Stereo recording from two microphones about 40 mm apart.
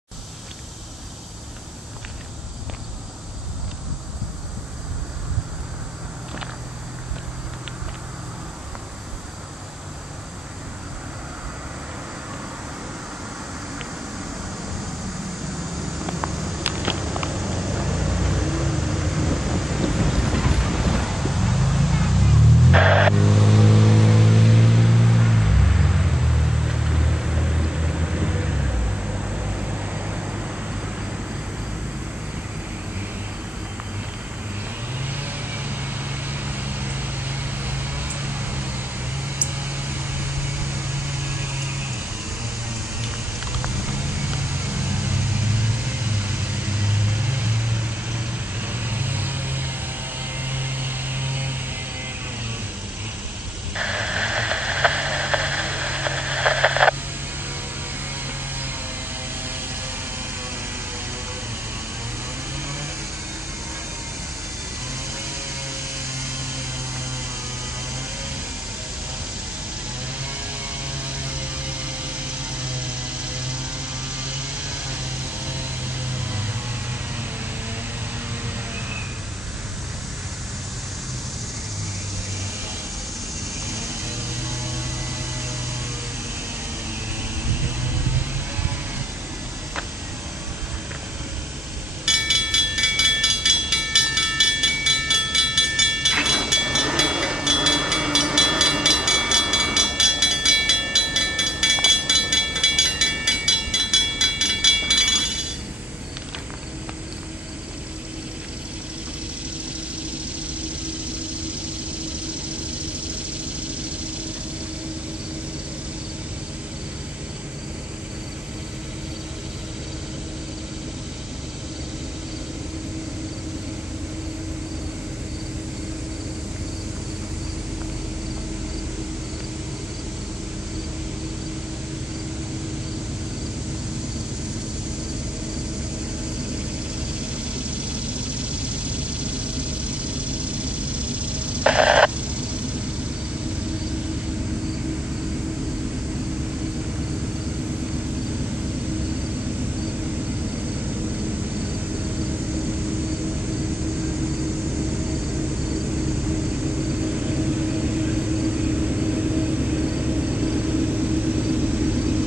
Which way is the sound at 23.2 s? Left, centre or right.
Centre.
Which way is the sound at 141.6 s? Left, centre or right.
Right.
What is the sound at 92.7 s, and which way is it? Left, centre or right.
Train, centre.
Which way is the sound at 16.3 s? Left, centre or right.
Centre.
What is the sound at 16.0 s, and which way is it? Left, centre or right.
Vehicle, right.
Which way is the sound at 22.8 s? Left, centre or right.
Centre.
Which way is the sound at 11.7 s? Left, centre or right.
Right.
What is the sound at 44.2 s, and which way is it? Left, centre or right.
Vehicle, right.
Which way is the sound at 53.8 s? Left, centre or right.
Right.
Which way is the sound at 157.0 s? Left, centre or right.
Right.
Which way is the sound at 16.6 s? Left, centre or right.
Right.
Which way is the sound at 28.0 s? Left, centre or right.
Right.